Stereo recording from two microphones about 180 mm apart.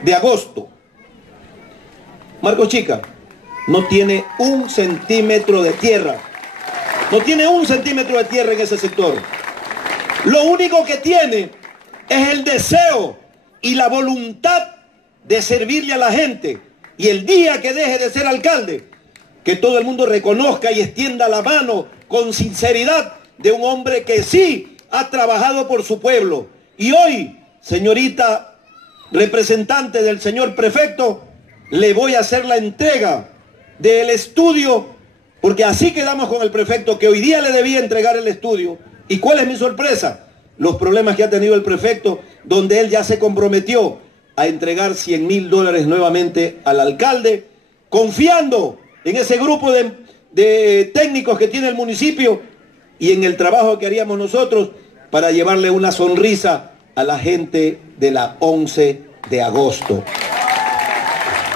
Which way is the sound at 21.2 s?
35° right (ahead or behind).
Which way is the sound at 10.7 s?
35° right (ahead or behind).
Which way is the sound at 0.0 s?
35° right (ahead or behind).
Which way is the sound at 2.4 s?
35° right (ahead or behind).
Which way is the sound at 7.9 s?
35° right (ahead or behind).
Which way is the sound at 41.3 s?
35° right (ahead or behind).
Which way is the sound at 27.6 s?
35° right (ahead or behind).